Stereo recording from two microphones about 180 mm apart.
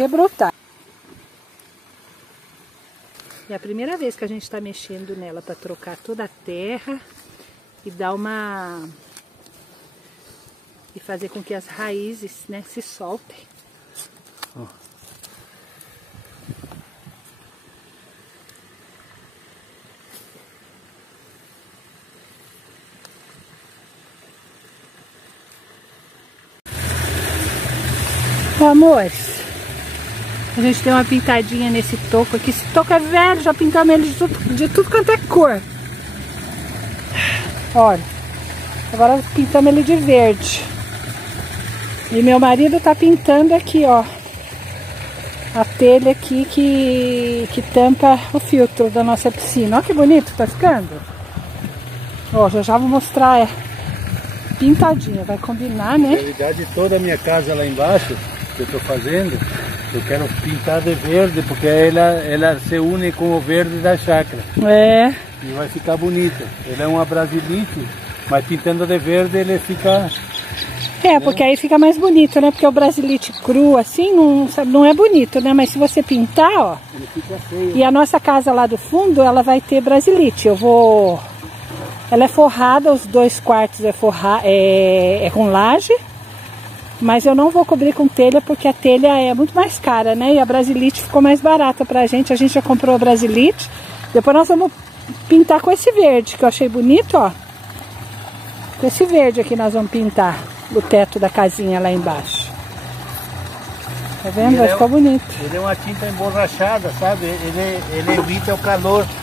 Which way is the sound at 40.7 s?
80° right.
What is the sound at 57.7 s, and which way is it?
Speech, 25° right (ahead or behind).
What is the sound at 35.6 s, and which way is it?
Vehicle, 80° right.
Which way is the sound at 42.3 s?
5° right (ahead or behind).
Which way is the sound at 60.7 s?
10° right (ahead or behind).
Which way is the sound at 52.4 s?
Centre (ahead or behind).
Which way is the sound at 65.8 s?
20° right (ahead or behind).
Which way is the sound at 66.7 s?
10° right (ahead or behind).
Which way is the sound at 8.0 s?
Centre (ahead or behind).